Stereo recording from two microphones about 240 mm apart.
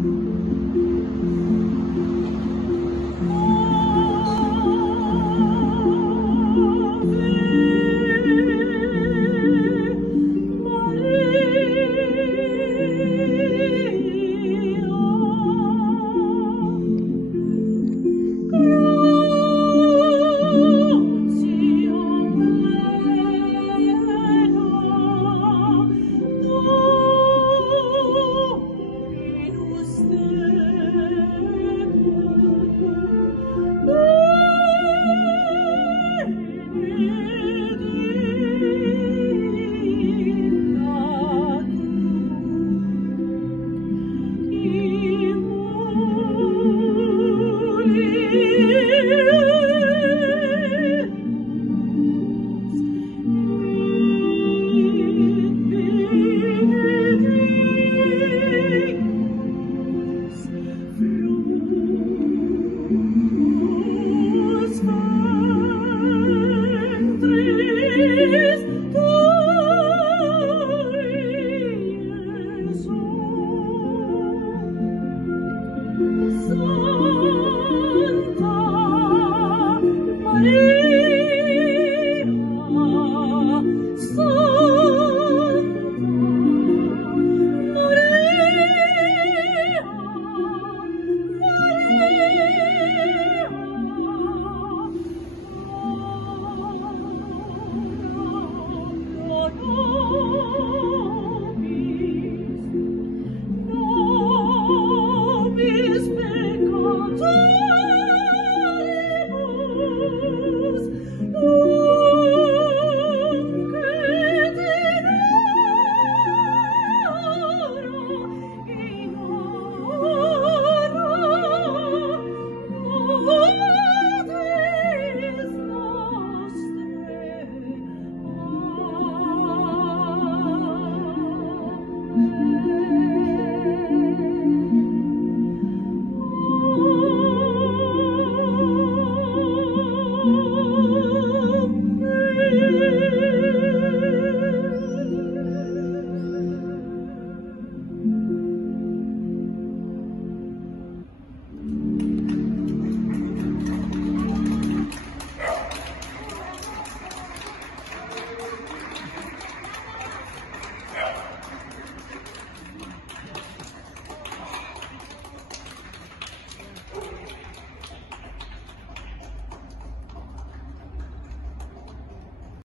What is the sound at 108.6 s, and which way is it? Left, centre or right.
Music, centre.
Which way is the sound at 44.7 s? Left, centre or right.
Centre.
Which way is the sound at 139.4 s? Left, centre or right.
Centre.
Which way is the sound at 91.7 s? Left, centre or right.
Centre.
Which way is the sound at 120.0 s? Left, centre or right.
Centre.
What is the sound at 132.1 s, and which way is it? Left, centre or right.
Music, centre.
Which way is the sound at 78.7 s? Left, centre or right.
Centre.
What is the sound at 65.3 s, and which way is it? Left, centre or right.
Music, left.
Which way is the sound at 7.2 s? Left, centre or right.
Centre.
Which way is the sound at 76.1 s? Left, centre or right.
Centre.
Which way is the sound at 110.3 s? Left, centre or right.
Centre.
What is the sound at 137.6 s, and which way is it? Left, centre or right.
Music, centre.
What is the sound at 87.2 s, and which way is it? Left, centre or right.
Music, centre.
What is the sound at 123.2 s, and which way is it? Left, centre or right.
Music, centre.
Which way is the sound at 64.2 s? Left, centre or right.
Centre.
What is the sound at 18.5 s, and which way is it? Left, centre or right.
Music, centre.